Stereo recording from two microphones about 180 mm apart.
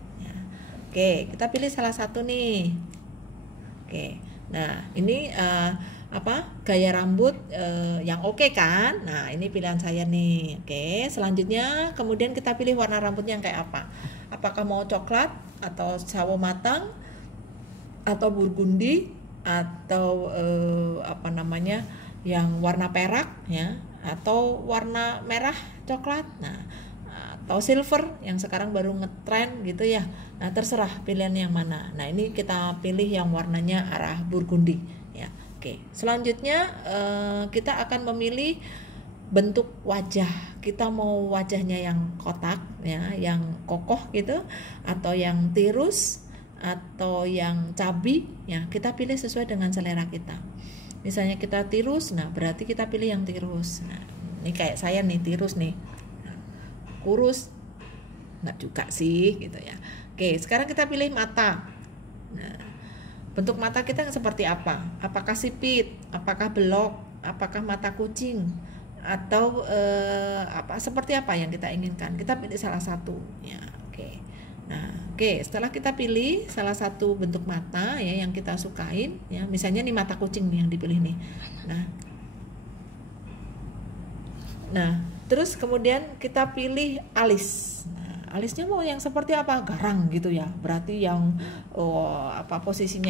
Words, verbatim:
Ya. Oke, kita pilih salah satu nih. Oke, nah ini uh, apa gaya rambut uh, yang oke okay kan? Nah ini pilihan saya nih. Oke, selanjutnya kemudian kita pilih warna rambutnya yang kayak apa? Apakah mau coklat atau sawo matang atau burgundi atau uh, apa namanya yang warna perak ya? Atau warna merah coklat? Nah atau silver yang sekarang baru ngetrend gitu ya. Nah terserah pilihan yang mana. Nah ini kita pilih yang warnanya arah burgundi ya. Oke, selanjutnya eh, kita akan memilih bentuk wajah. Kita mau wajahnya yang kotak ya, yang kokoh gitu, atau yang tirus, atau yang cabi ya. Kita pilih sesuai dengan selera kita. Misalnya kita tirus, nah berarti kita pilih yang tirus. Nah ini kayak saya nih tirus nih. Kurus nggak juga sih gitu ya. Oke, sekarang kita pilih mata. Nah, bentuk mata kita seperti apa? Apakah sipit, apakah belok, apakah mata kucing, atau eh, apa seperti apa yang kita inginkan? Kita pilih salah satu ya. Oke. Nah, oke, setelah kita pilih salah satu bentuk mata ya yang kita sukain ya, misalnya nih mata kucing nih yang dipilih nih. Nah Nah terus kemudian kita pilih alis. Nah, alisnya mau yang seperti apa? Garang gitu ya. Berarti yang oh, apa posisinya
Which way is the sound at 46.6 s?
45° right (ahead or behind).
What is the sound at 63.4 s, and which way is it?
A woman's voice, 45° right (ahead or behind).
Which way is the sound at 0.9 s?
45° right (ahead or behind).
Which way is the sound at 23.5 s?
45° right (ahead or behind).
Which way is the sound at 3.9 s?
45° right (ahead or behind).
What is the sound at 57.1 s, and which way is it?
A woman's voice, 45° right (ahead or behind).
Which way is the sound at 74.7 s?
50° right (ahead or behind).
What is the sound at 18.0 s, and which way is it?
Speech, 45° right (ahead or behind).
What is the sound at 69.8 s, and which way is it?
A woman's voice, 45° right (ahead or behind).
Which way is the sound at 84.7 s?
40° right (ahead or behind).